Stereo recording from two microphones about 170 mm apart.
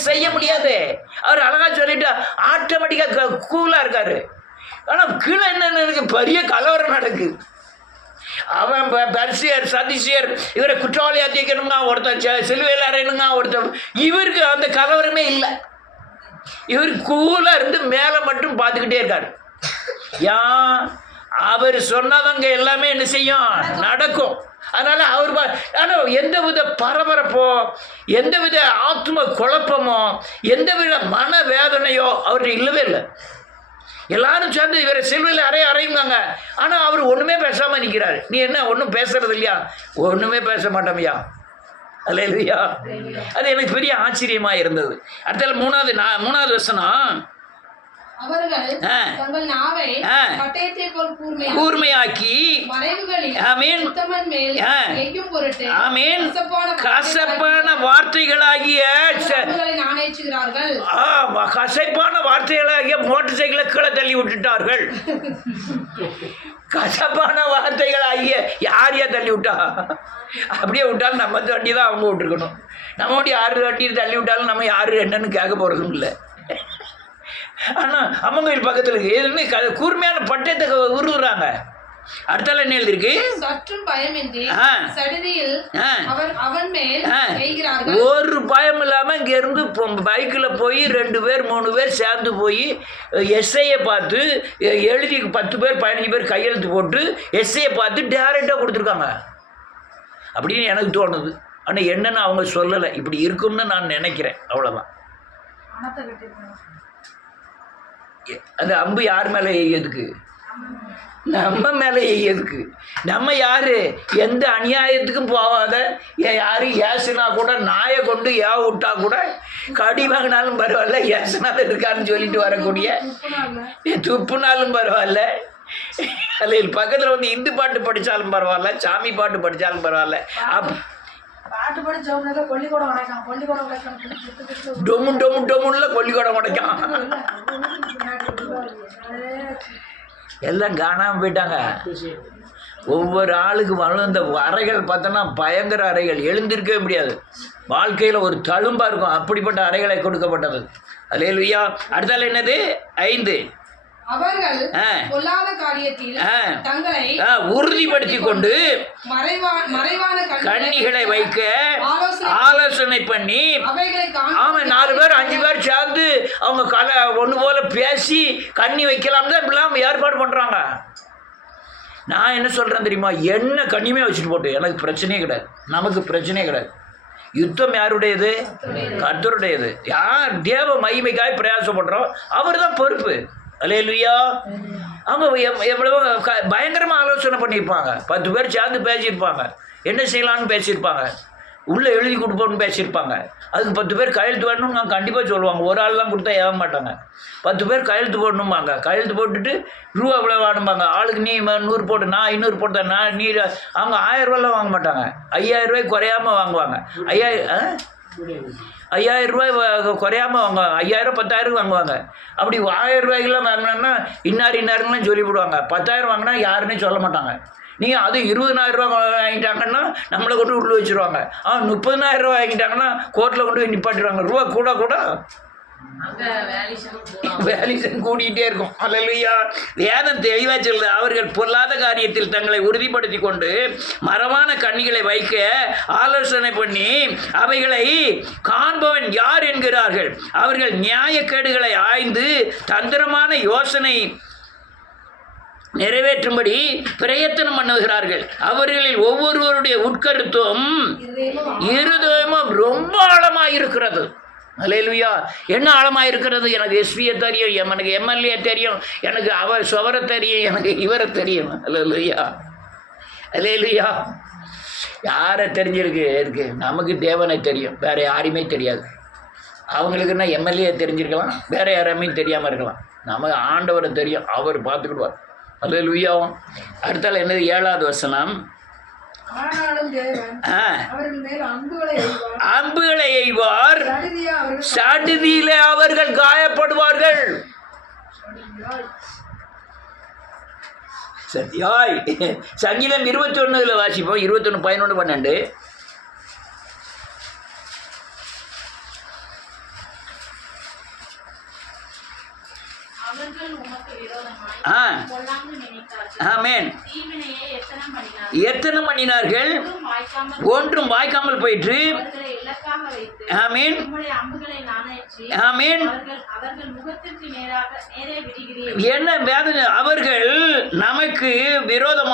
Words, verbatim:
செய்ய முடியாது. அவர் அழகா சொல்லிட்டு ஆட்டோமேட்டிக்கா கூலா இருக்காரு. ஆனா கீழே என்ன பெரிய கலவரம் நடக்குது. அவன் பரிசியர் சதிசியர் இவரை குற்றவாளியா தீர்க்கணுங்க, ஒருத்தன் சிலுவையில் அறையணுங்க, ஒருத்தன். இவருக்கு அந்த கலவரமே இல்லை. இவர் கூலா இருந்து மேலே மட்டும் பார்த்துக்கிட்டே இருக்காரு. ஏன்? அவர் சொன்னவங்க எல்லாமே என்ன செய்யும்? நடக்கும். அதனால அவர் ஆனால் எந்த வித பரபரப்போ, எந்த வித ஆத்ம குழப்பமோ, எந்த வித மன வேதனையோ அவர்கிட்ட இல்லவே இல்லை. எல்லாரும் சேர்ந்து இவரை சிலுவையில் அறைய அறையுங்காங்க. ஆனால் அவர் ஒன்றுமே பேசாமல் நிற்கிறாரு. நீ என்ன ஒன்றும் பேசுறது இல்லையா? ஒன்றுமே பேச மாட்டோமையா. அல்லேலூயா. அது எனக்கு பெரிய ஆச்சரியமாக இருந்தது. அடுத்த மூணாவது மூணாவது வசனம், கூர்மையாக்கி கசப்பான வார்த்தைகளாகிய கசப்பான வார்த்தைகளாகிய மோட்டர் சைக்கிளை கீழே தள்ளி விட்டுட்டார்கள். கசப்பான வார்த்தைகளாகிய யாரையா தள்ளி விட்டா? அப்படியே விட்டாலும் நம்ம வண்டி தான் அவங்க விட்டுருக்கணும். நம்ம வண்டி யாரு வண்டி தள்ளி விட்டாலும் நம்ம யாரு என்னன்னு கேட்க போறதும் இல்லை. ஆனால் அம்மன் கோயில் பக்கத்தில் இருக்கு. எதுன்னு கூர்மையான பட்டயத்தை உருவுறாங்க. அடுத்தால என்ன எழுதிருக்கு? ஒரு பயம் இல்லாம இங்க இருந்து பைக்கில் போய் ரெண்டு பேர் மூணு பேர் சேர்ந்து போய் எஸ்ஐயை பார்த்து எழுதி பத்து பேர் பதினஞ்சு பேர் கையெழுத்து போட்டு எஸ்ஐயை பார்த்து டேரக்டாக கொடுத்துருக்காங்க அப்படின்னு எனக்கு தோணுது. ஆனால் என்னன்னு அவங்க சொல்லலை. இப்படி இருக்கும்னு நான் நினைக்கிறேன். அவ்வளோதான். அந்த அம்பு யார் மேலே எய்யதுக்கு? நம்ம மேலே எய்யதுக்கு. நம்ம யாரு? எந்த அநியாயத்துக்கும் போகாத, யாரும் ஏசுனா கூட, நாயை கொண்டு ஏ விட்டா கூட கடி வாங்கினாலும் பரவாயில்ல, ஏசுனாலும் இருக்காருன்னு சொல்லிட்டு வரக்கூடிய, துப்புனாலும் பரவாயில்ல, அதில் பக்கத்தில் வந்து இந்து பாட்டு படித்தாலும் பரவாயில்ல, சாமி பாட்டு படித்தாலும் பரவாயில்ல, அப் டொமு டொமு டொமுன்ல கொல்லிக்கோடம் உடைக்கான். எல்லாம் காணாமல் போயிட்டாங்க. ஒவ்வொரு ஆளுக்கு வளர்ந்த அறைகள் பார்த்தோன்னா பயங்கர அறைகள், எழுந்திருக்கவே முடியாது. வாழ்க்கையில் ஒரு தழும்பா இருக்கும். அப்படிப்பட்ட அறைகளை கொடுக்கப்பட்டது. அல்லேலூயா. அடுத்தால என்னது? ஐந்து, உறுதிப்படுத்தி கொண்டு கண்ணிகளை வைக்க ஆலோசனை பண்ணி, அவன் நாலு பேர் அஞ்சு பேர் சேர்ந்து அவங்க கலை ஒன்று போல பேசி கண்ணி வைக்கலாம் தான் இப்படிலாம் ஏற்பாடு பண்றாங்க. நான் என்ன சொல்கிறேன் தெரியுமா, என்ன கண்ணியமே வச்சுட்டு போட்டு எனக்கு பிரச்சனையே கிடையாது, நமக்கு பிரச்சனையே கிடையாது. யுத்தம் யாருடையது? கர்த்தருடையது. யார் தேவ மகிமைக்காய் பிரயாசப்படுறோம் அவர் தான் பொறுப்பு. அல்லேலூயா. அவங்க எவ்வளவோ பயங்கரமாக ஆலோசனை பண்ணியிருப்பாங்க, பத்து பேர் சேர்ந்து பேசியிருப்பாங்க, என்ன செய்யலான்னு பேசியிருப்பாங்க, உள்ளே எழுதி கொடுப்போம்னு பேசியிருப்பாங்க. அதுக்கு பத்து பேர் கையெழுத்து போடணும்னு நான் கண்டிப்பாக சொல்லுவாங்க. ஒரு ஆள் தான் கொடுத்தா ஏற மாட்டாங்க. பத்து பேர் கையெழுத்து போடணும்பாங்க. கையெழுத்து போட்டுட்டு ரூபா இவ்வளோ வாங்குவாங்க. ஆளுக்கு நீ நூறு போட்டு நான் ஐநூறு போட்டேன் நான் நீ அவங்க ஆயிரரூவாலாம் வாங்க மாட்டாங்க. ஐயாயிரம் ரூபாய் குறையாமல் வாங்குவாங்க. ஐயாயிரம் ஐயாயிரம் ரூபாய் குறையாமல் வாங்குவாங்க. ஐயாயிரம் பத்தாயிரம் வாங்குவாங்க. அப்படி ஆயிரம் ரூபாய்க்கெல்லாம் வாங்கினோன்னா இன்னார் இன்னாருங்களாம் சொல்லிவிடுவாங்க. பத்தாயிரம் வாங்கினா யாருன்னே சொல்ல மாட்டாங்க. நீங்கள் அது இருபதாயிரம் ரூபா வாங்கிட்டாங்கன்னா நம்மளை கொண்டு உள்ள வச்சுருவாங்க. ஆ முப்பதாயிரம் ரூபா வாங்கிட்டாங்கன்னா கோர்ட்டில் கொண்டு போய் நிப்பாட்டிடுவாங்க. ரூபா கூட கூட வேல்யூஷன் கூட்டிகிட்டே இருக்கும். அல்லேலூயா. வேதம் தெளிவாக சொல்லுது, அவர்கள் பொல்லாத காரியத்தில் தங்களை உறுதிப்படுத்தி கொண்டு மரமான கண்ணிகளை வைக்க ஆலோசனை பண்ணி அவைகளை காண்பவன் யார் என்கிறார்கள். அவர்கள் நியாயக்கேடுகளை ஆய்ந்து தந்திரமான யோசனை நிறைவேற்றும்படி பிரயத்தனம் பண்ணுகிறார்கள். அவர்களில் ஒவ்வொருவருடைய உட்கருத்தும் இருதயமும் ரொம்ப ஆழமாக இருக்கிறது. அல்லேலூயா. என்ன ஆழமாக இருக்கிறது? எனக்கு எஸ்பியை தெரியும், எனக்கு எம்எல்ஏ தெரியும், எனக்கு அவர் சுவரை தெரியும், எனக்கு இவரை தெரியும். அல்லேலூயா. அல்லேலூயா. யாரை தெரிஞ்சிருக்கு? இருக்கு நமக்கு தேவனை தெரியும், வேறு யாரையுமே தெரியாது. அவங்களுக்குன்னா எம்எல்ஏ தெரிஞ்சிருக்கலாம், வேறு யாருமே தெரியாமல் இருக்கலாம். நமக்கு ஆண்டவரை தெரியும், அவர் பார்த்துக்கிடுவார். அல்லேலூயா. அடுத்தால என்னது? ஏழாவது வசனம். அம்புகளை எய்வார், சடுதியிலே அவர்கள் காயப்படுவார்கள். சத்தியாய். சங்கீதம் இருபத்தி ஒன்றுல வாசிப்போம். இருபத்தி ஒன்று பதினொன்று பன்னெண்டு. ஆமென். எத்தனை பண்ணினார்கள், ஒன்றும் வாய்க்காமல் போயிற்று. ஆமென். ஆமென். என்ன வேதனை? அவர்கள் நமக்கு விரோதமாக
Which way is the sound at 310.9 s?
25° right (ahead or behind).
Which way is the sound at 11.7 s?
30° right (ahead or behind).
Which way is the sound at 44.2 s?
10° right (ahead or behind).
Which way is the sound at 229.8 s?
35° right (ahead or behind).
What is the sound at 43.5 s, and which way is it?
A man's voice, 30° right (ahead or behind).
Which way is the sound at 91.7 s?
10° right (ahead or behind).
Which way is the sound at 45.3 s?
35° right (ahead or behind).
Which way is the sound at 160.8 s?
30° right (ahead or behind).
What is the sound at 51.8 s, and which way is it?
A man's voice, 35° right (ahead or behind).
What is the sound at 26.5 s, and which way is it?
Speech, 10° right (ahead or behind).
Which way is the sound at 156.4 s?
20° right (ahead or behind).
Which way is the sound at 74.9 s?
45° right (ahead or behind).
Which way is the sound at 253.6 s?
20° right (ahead or behind).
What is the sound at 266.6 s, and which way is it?
A man's voice, 30° right (ahead or behind).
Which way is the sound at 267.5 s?
5° right (ahead or behind).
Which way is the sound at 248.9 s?
20° right (ahead or behind).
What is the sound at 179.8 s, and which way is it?
Speech, 40° right (ahead or behind).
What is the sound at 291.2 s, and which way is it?
A man's voice, 20° right (ahead or behind).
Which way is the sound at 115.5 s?
45° right (ahead or behind).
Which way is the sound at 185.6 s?
35° right (ahead or behind).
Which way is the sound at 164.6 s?
45° right (ahead or behind).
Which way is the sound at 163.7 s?
20° right (ahead or behind).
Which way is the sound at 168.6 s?
45° right (ahead or behind).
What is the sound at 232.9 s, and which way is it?
Speech, 20° right (ahead or behind).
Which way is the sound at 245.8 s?
35° right (ahead or behind).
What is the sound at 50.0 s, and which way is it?
A man's voice, 35° right (ahead or behind).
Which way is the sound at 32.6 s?
30° right (ahead or behind).